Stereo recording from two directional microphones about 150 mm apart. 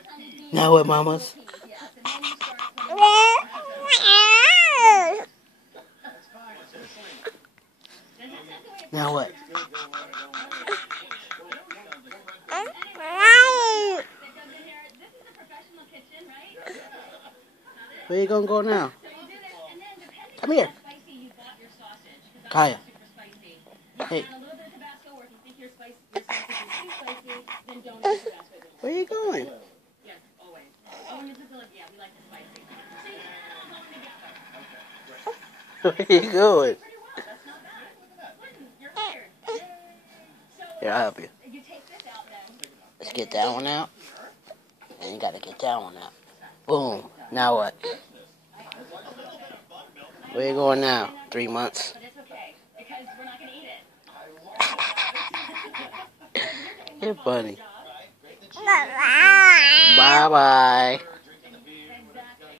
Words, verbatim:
Now what, mamas? Now what? Where you gonna go now? Come here. Kaya. Hey. Where are you going? Yes, always. Oh, you just like, yeah, we like the spicy. Where are you going? Here, I'll help you. Let's get that one out. And you gotta get that one out. Boom. Now what? Where you going now? Three months. You're funny. Bye bye.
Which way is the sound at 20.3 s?
30° left (ahead or behind).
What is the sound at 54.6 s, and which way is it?
Pant, 25° right (ahead or behind).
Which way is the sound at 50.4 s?
Centre (ahead or behind).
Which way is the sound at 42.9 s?
25° left (ahead or behind).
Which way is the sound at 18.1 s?
30° left (ahead or behind).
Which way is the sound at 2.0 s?
40° left (ahead or behind).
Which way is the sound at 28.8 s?
20° left (ahead or behind).